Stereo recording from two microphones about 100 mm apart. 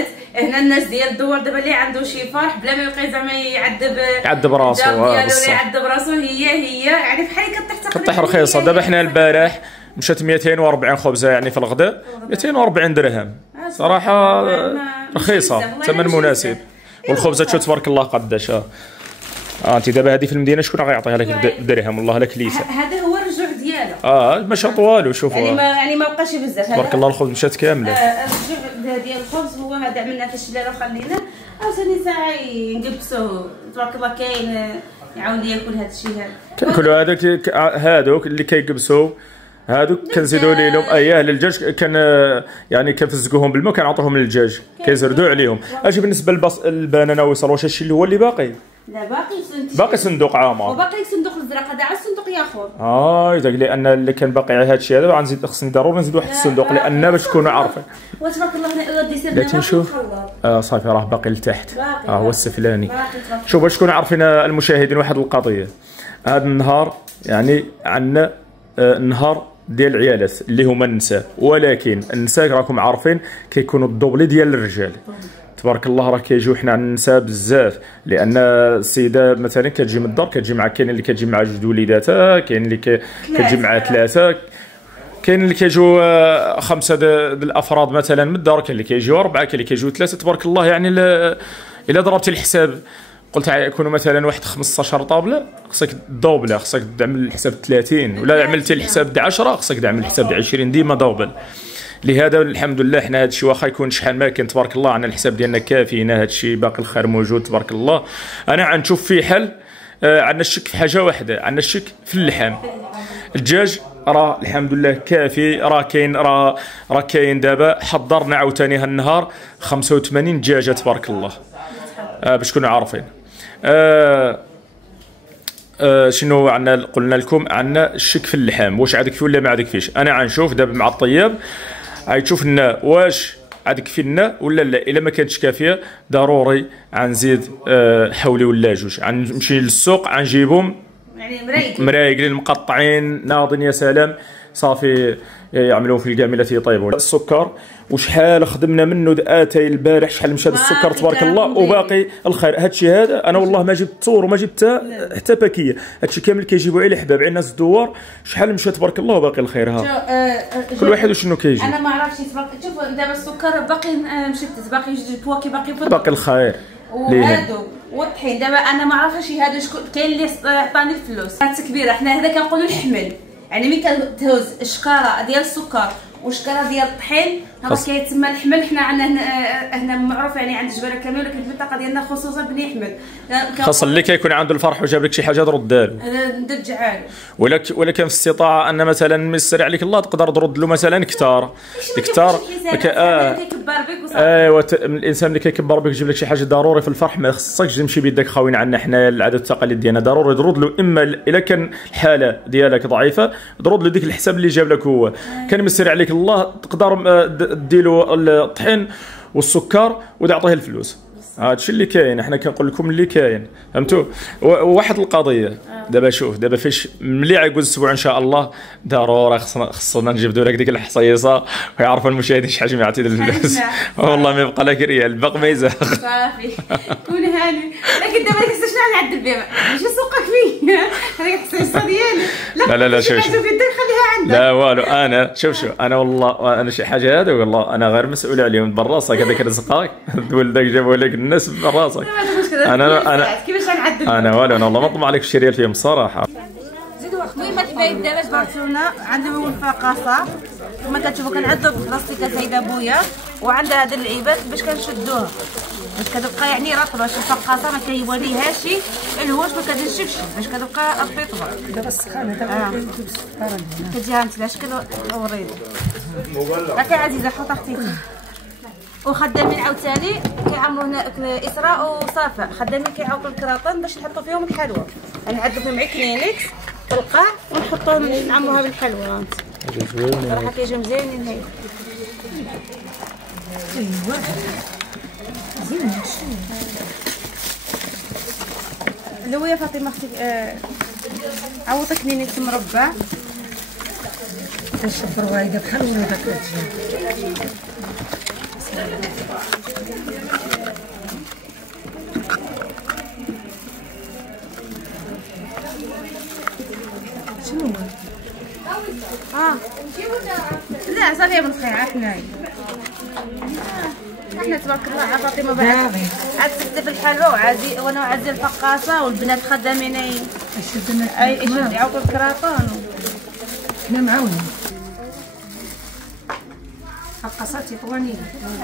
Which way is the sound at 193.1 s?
15° left (ahead or behind).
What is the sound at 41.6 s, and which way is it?
Speech, 35° left (ahead or behind).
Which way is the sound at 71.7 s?
30° left (ahead or behind).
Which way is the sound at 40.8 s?
20° left (ahead or behind).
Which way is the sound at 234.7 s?
Centre (ahead or behind).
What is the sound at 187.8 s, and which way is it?
Speech, centre (ahead or behind).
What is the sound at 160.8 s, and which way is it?
Speech, 10° left (ahead or behind).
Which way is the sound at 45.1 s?
40° left (ahead or behind).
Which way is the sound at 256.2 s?
20° left (ahead or behind).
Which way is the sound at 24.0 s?
Centre (ahead or behind).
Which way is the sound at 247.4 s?
40° left (ahead or behind).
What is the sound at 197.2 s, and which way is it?
A man's voice, 20° left (ahead or behind).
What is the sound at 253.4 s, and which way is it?
A woman's voice, 30° left (ahead or behind).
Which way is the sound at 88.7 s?
15° right (ahead or behind).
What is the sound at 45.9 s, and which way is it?
Speech, 20° left (ahead or behind).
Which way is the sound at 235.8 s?
15° left (ahead or behind).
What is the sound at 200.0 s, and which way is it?
A man's voice, 30° left (ahead or behind).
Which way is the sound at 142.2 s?
5° left (ahead or behind).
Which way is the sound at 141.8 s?
10° right (ahead or behind).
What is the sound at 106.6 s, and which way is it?
Speech, 25° right (ahead or behind).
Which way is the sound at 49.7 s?
15° left (ahead or behind).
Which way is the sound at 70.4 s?
45° left (ahead or behind).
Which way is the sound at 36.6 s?
35° left (ahead or behind).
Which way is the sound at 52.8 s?
25° left (ahead or behind).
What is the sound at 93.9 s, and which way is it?
Speech, 15° right (ahead or behind).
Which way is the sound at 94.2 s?
Centre (ahead or behind).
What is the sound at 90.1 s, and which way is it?
Speech, 10° right (ahead or behind).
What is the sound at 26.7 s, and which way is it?
Speech, 5° left (ahead or behind).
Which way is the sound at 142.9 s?
20° left (ahead or behind).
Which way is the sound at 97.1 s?
25° right (ahead or behind).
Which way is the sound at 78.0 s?
25° left (ahead or behind).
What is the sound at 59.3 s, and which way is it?
Speech, 40° left (ahead or behind).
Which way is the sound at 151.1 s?
30° left (ahead or behind).